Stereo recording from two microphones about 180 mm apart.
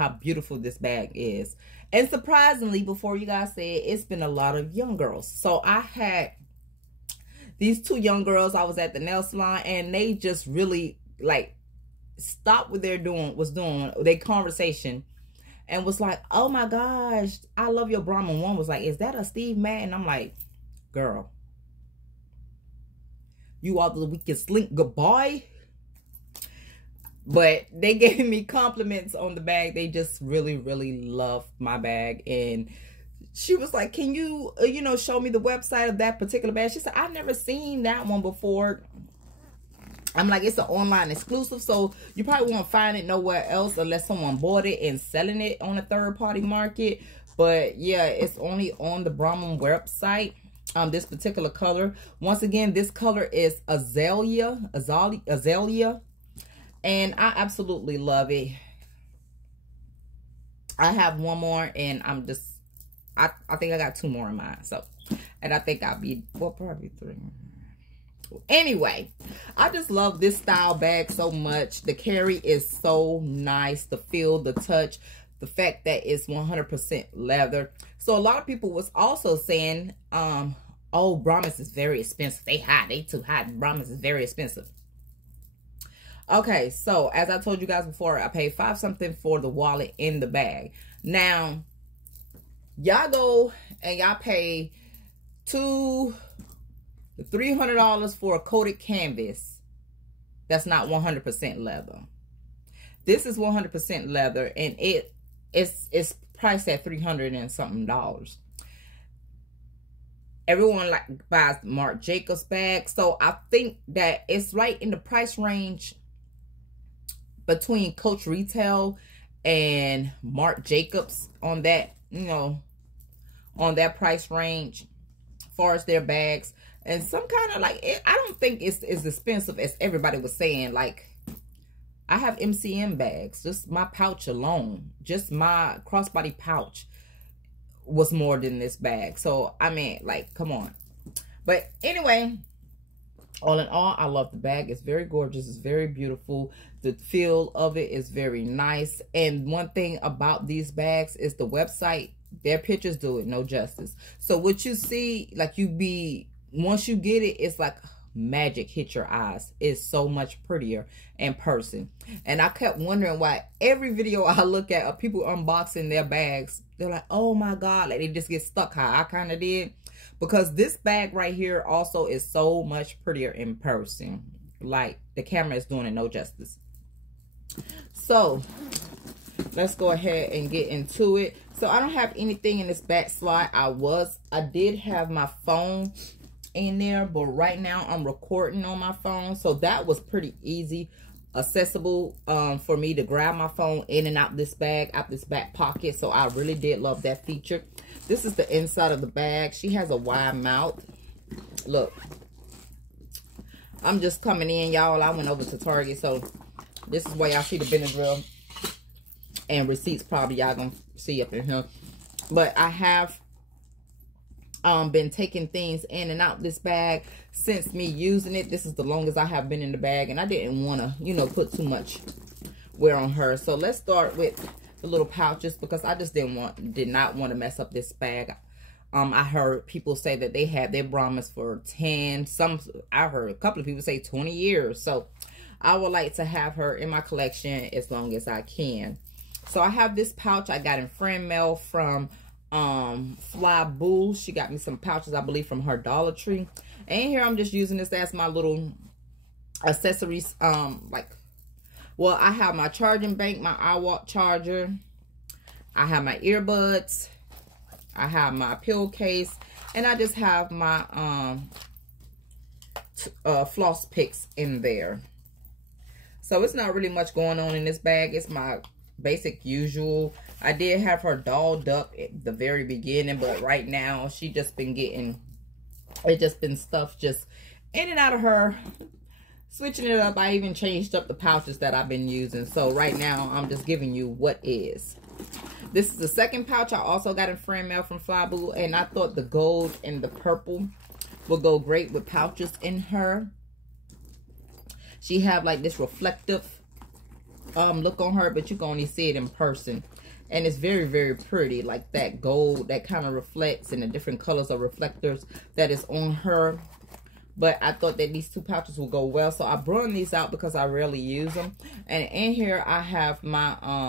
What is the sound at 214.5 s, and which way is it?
Speech, 45° right (ahead or behind).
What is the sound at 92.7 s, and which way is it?
A woman's voice, 50° right (ahead or behind).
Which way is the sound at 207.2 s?
50° right (ahead or behind).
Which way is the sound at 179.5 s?
45° right (ahead or behind).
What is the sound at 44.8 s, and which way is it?
Speech, 45° right (ahead or behind).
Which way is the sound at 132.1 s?
50° right (ahead or behind).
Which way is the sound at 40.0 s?
55° right (ahead or behind).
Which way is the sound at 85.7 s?
50° right (ahead or behind).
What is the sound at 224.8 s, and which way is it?
Speech, 45° right (ahead or behind).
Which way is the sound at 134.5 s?
45° right (ahead or behind).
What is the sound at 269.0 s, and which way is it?
Speech, 50° right (ahead or behind).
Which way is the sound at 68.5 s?
50° right (ahead or behind).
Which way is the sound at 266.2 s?
55° right (ahead or behind).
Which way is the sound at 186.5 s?
75° right (ahead or behind).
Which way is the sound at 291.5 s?
45° right (ahead or behind).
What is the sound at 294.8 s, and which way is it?
Speech, 45° right (ahead or behind).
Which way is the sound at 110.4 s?
50° right (ahead or behind).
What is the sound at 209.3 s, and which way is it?
Speech, 40° right (ahead or behind).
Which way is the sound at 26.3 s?
50° right (ahead or behind).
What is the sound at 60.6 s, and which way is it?
Speech, 50° right (ahead or behind).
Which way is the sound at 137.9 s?
50° right (ahead or behind).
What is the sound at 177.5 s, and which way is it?
Typing, 45° right (ahead or behind).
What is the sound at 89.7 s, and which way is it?
Speech, 50° right (ahead or behind).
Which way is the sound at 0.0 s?
50° right (ahead or behind).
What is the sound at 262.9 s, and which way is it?
Speech, 50° right (ahead or behind).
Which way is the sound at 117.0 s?
50° right (ahead or behind).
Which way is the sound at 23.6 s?
50° right (ahead or behind).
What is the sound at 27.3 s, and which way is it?
Speech, 50° right (ahead or behind).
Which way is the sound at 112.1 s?
50° right (ahead or behind).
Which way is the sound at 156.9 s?
50° right (ahead or behind).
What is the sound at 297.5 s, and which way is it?
Speech, 50° right (ahead or behind).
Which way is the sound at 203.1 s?
45° right (ahead or behind).